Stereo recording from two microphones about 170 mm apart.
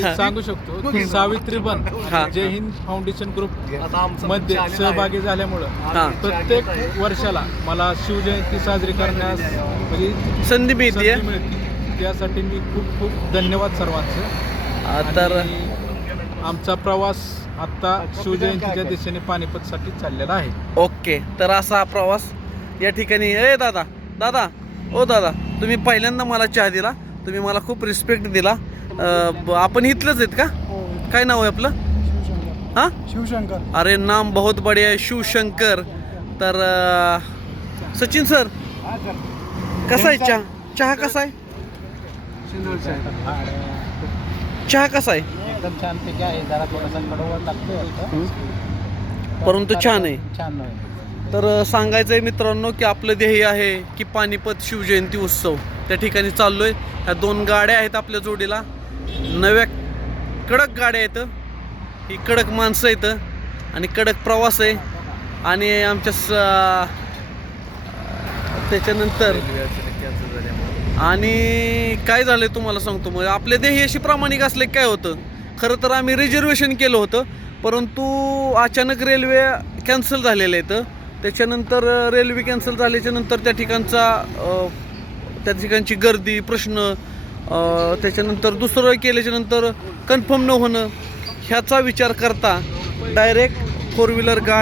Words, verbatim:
सांगू शकतो की सावित्रीबन जय हिंद फाउंडेशन ग्रुप मध्ये सहभागी झाल्यामुळं प्रत्येक वर्षाला मला शिवजयंती साजरी करण्यास म्हणजे संधी मिळते, त्यासाठी मी खूप खूप धन्यवाद सर्वांचं. तर आमचा प्रवास आता शिवजयंतीच्या दिशेने पानिपतसाठी चाललेला आहे. ओके, तर असा हा प्रवास या ठिकाणी. ए दादा दादा ओ दादा, तुम्ही पहिल्यांदा मला चहा दिला, तुम्ही मला खूप रिस्पेक्ट दिला. आपण इथलंच आहेत का? काय नाव आहे आपलं? हां, शिवशंकर. अरे नाम बहुत बढिया आहे, शिवशंकर. तर सचिन सर, कसा आहे चहा? चहा कसा आहे? चहा कसा आहे? एकदम छान पैकी आहे. जरा थोडासा कडवट लागतो, परंतु छान आहे. छान आहे. तर सांगायचं आहे मित्रांनो की आपलं ध्येय आहे की पानिपत शिवजयंती उत्सव त्या ठिकाणी चाललो आहे. ह्या दोन गाड्या आहेत आपल्या जोडीला, नव्या कडक गाड्या आहेत, ही कडक माणसं आहेत आणि कडक प्रवास आहे. आणि आमच्या त्याच्यानंतर आणि काय झालं तुम्हाला सांगतो, मग आपले ध्येय अशी प्रामाणिक असले काय होतं. खरं तर आम्ही रिझर्वेशन केलं होतं, परंतु अचानक रेल्वे कॅन्सल झालेले आहेत. त्याच्यानंतर रेल्वे कॅन्सल झाल्याच्या नंतर त्या ठिकाणचा त्या ठिकाणची गर्दी प्रश्न, त्याच्यानंतर दुसरं केल्याच्यानंतर कन्फर्म न होणं, ह्याचा विचार करता डायरेक्ट फोर व्हीलर गाडी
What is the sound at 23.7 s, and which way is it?
Speech, 5° left (ahead or behind).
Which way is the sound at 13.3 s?
20° left (ahead or behind).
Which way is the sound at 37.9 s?
20° left (ahead or behind).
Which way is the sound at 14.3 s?
75° left (ahead or behind).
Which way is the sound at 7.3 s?
25° left (ahead or behind).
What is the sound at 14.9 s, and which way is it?
Speech, 5° left (ahead or behind).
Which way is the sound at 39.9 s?
10° left (ahead or behind).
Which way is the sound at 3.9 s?
60° left (ahead or behind).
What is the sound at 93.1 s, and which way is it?
Speech, 20° left (ahead or behind).